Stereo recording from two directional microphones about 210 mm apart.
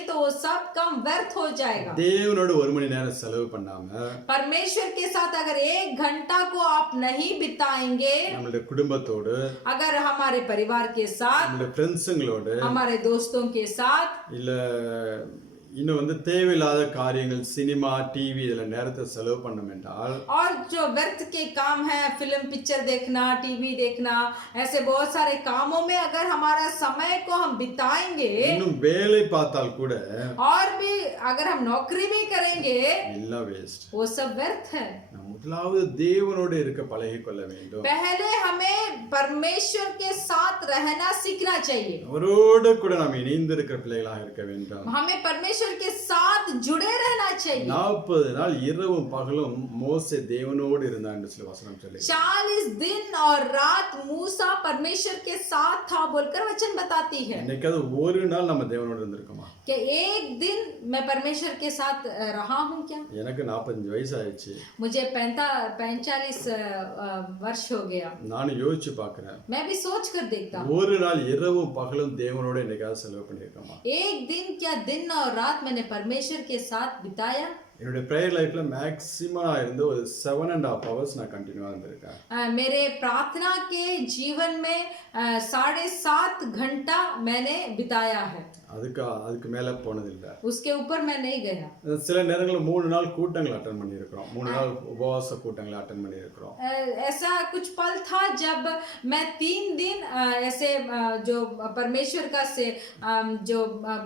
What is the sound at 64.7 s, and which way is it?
A woman's voice, 20° left (ahead or behind).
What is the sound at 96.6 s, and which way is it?
A woman's voice, 20° left (ahead or behind).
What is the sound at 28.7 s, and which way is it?
A man's voice, 10° right (ahead or behind).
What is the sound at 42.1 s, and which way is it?
A man's voice, 5° right (ahead or behind).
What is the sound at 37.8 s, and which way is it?
A woman's voice, 15° left (ahead or behind).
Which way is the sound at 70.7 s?
5° right (ahead or behind).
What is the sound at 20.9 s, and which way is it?
A woman's voice, 20° left (ahead or behind).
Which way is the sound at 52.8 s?
20° left (ahead or behind).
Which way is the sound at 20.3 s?
15° left (ahead or behind).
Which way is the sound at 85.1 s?
20° left (ahead or behind).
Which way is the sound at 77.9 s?
5° right (ahead or behind).